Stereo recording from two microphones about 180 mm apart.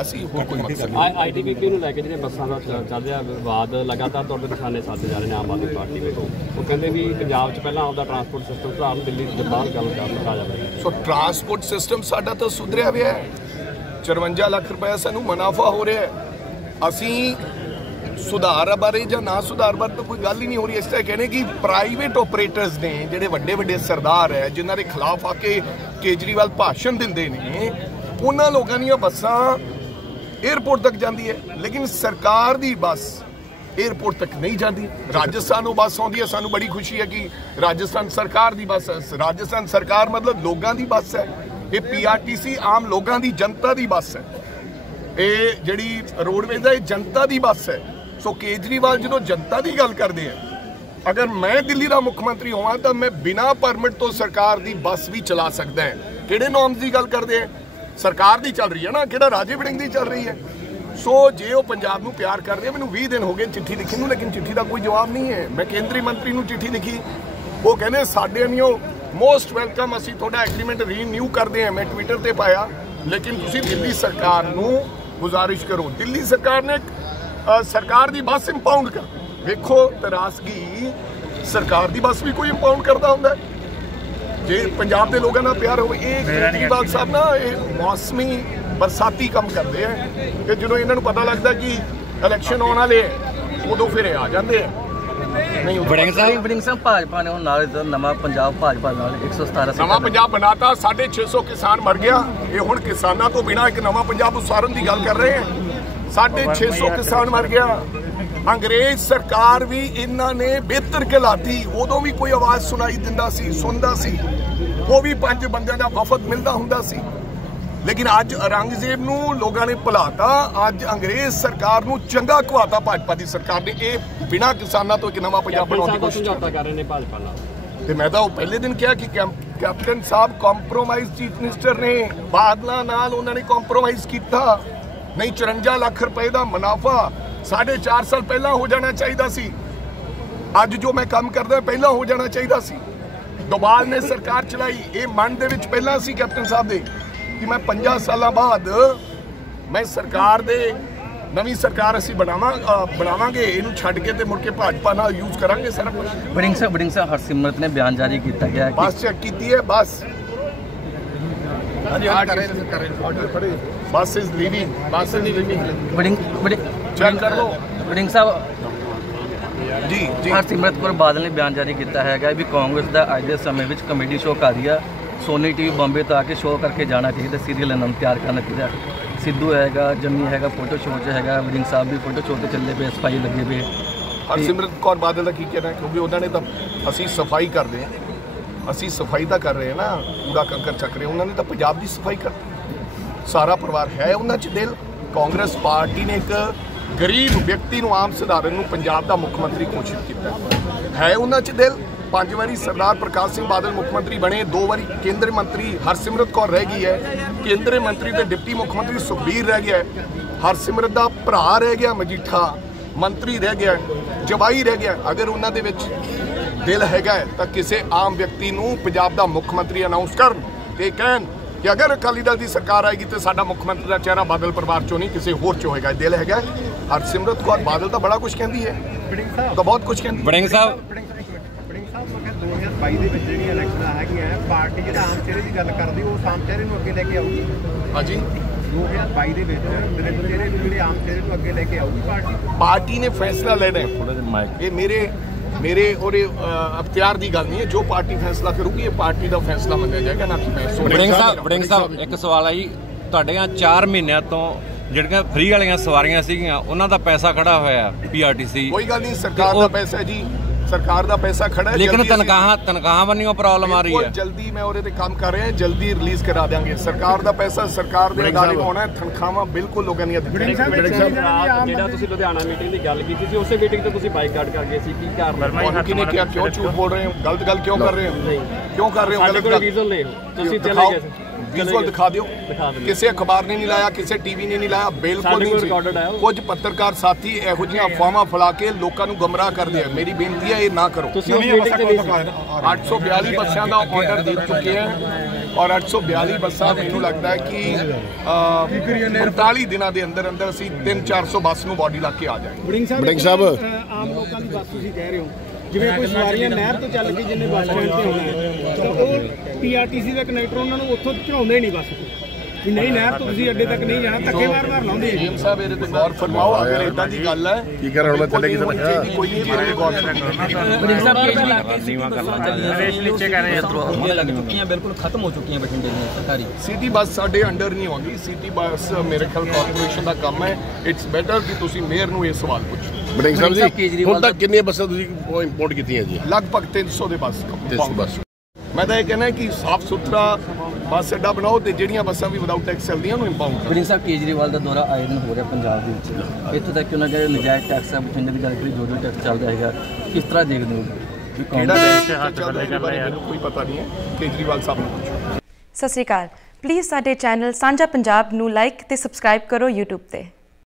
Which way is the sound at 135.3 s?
Centre (ahead or behind).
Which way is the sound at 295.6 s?
Centre (ahead or behind).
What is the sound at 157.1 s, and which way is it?
Speech, 10° right (ahead or behind).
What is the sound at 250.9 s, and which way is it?
Speech, 30° right (ahead or behind).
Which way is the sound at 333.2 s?
10° left (ahead or behind).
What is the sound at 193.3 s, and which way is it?
Speech, 5° left (ahead or behind).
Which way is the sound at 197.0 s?
5° left (ahead or behind).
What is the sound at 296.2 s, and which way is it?
Speech, 75° right (ahead or behind).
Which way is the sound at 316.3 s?
10° left (ahead or behind).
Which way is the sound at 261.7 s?
35° right (ahead or behind).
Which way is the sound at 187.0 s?
5° left (ahead or behind).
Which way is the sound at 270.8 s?
45° left (ahead or behind).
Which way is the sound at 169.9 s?
Centre (ahead or behind).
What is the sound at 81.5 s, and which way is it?
Speech, centre (ahead or behind).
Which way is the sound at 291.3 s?
50° right (ahead or behind).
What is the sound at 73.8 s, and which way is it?
Speech, 5° left (ahead or behind).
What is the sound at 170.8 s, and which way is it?
A man's voice, 10° right (ahead or behind).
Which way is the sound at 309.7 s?
50° left (ahead or behind).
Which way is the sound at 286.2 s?
Centre (ahead or behind).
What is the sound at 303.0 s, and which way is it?
Speech, 25° left (ahead or behind).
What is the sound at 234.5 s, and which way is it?
Speech, 60° right (ahead or behind).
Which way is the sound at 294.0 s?
75° right (ahead or behind).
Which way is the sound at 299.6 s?
Centre (ahead or behind).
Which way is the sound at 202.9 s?
5° left (ahead or behind).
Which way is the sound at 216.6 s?
Centre (ahead or behind).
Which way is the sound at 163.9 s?
Centre (ahead or behind).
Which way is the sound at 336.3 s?
Centre (ahead or behind).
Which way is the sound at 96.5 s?
5° right (ahead or behind).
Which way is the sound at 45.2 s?
Centre (ahead or behind).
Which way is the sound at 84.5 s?
Centre (ahead or behind).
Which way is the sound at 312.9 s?
55° left (ahead or behind).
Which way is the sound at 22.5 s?
5° left (ahead or behind).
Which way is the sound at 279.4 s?
30° left (ahead or behind).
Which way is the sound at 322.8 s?
5° left (ahead or behind).